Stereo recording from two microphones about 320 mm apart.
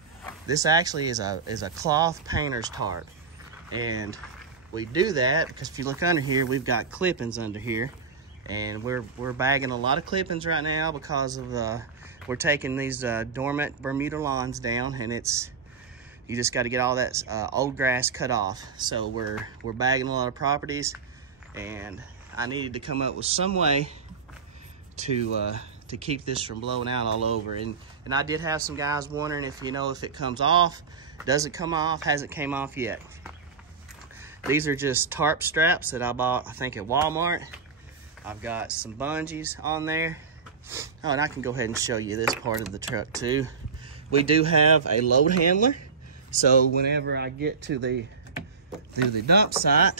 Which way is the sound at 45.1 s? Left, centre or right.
Right.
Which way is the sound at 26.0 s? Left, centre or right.
Centre.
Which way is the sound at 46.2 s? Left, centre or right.
Right.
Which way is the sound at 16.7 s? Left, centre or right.
Centre.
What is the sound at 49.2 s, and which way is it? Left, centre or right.
Speech, right.